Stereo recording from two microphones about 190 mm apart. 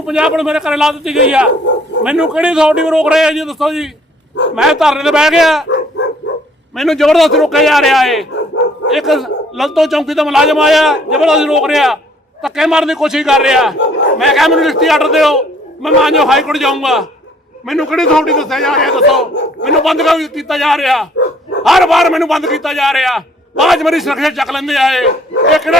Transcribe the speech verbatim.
ਪੰਜਾਬ ਨੂੰ ਮੇਰੇ ਘਰੇ ਲਾ ਦਿੱਤੀ ਗਈ ਆ। ਮੈਨੂੰ ਕਿਹੜੀ ਅਥਾਰਟੀ ਰੋਕ ਰਹੇ ਆ ਜੀ, ਦੱਸੋ ਜੀ। ਮੈਂ ਧਰਨੇ ਤੇ ਬਹਿ ਗਿਆ, ਮੈਨੂੰ ਜ਼ਬਰਦਸਤ ਰੋਕਿਆ ਜਾ ਰਿਹਾ ਹੈ। ਇੱਕ ਲਲਤੋਂ ਚੌਂਕੀ ਦਾ ਮੁਲਾਜ਼ਮ ਆਇਆ, ਜ਼ਬਰਦਸਤ ਰੋਕ ਰਿਹਾ, ਧੱਕੇ ਮਾਰਨ ਦੀ ਕੋਸ਼ਿਸ਼ ਕਰ ਰਿਹਾ। ਮੈਂ ਕਿਹਾ ਮੈਨੂੰ ਲਿਖਤੀ ਆਰਡਰ ਦਿਓ, ਮੈਂ ਮਾਨਯੋਗ ਹਾਈ ਕੋਰਟ ਜਾਊਂਗਾ। ਮੈਨੂੰ ਕਿਹੜੀ ਅਥਾਰਟੀ ਦੱਸਿਆ ਜਾ ਰਿਹਾ, ਦੱਸੋ। ਮੈਨੂੰ ਬੰਦ ਕੀਤਾ ਜਾ ਰਿਹਾ, ਹਰ ਵਾਰ ਮੈਨੂੰ ਬੰਦ ਕੀਤਾ ਜਾ ਰਿਹਾ। ਬਾਅਦ ਮੇਰੀ ਸੁਰੱਖਿਆ ਚੱਕ ਲੈਂਦੇ ਆਏ। ਇਹ ਕਿਹੜੇ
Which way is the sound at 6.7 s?
Centre (ahead or behind).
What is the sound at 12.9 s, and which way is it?
A man's voice, centre (ahead or behind).